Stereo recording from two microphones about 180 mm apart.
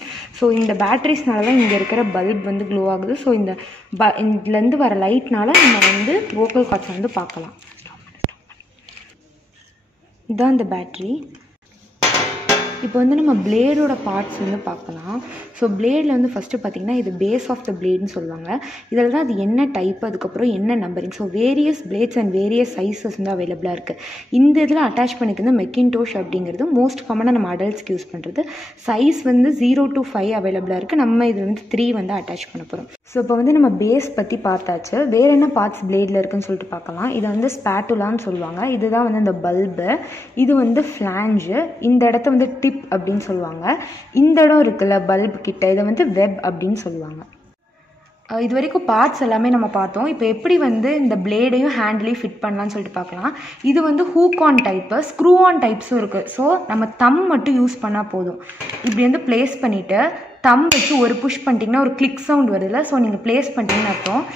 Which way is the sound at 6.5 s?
10° left (ahead or behind).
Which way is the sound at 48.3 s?
Centre (ahead or behind).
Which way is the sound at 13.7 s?
5° right (ahead or behind).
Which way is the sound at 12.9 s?
10° right (ahead or behind).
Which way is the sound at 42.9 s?
15° left (ahead or behind).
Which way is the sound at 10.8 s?
35° right (ahead or behind).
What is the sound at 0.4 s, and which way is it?
A woman's voice, centre (ahead or behind).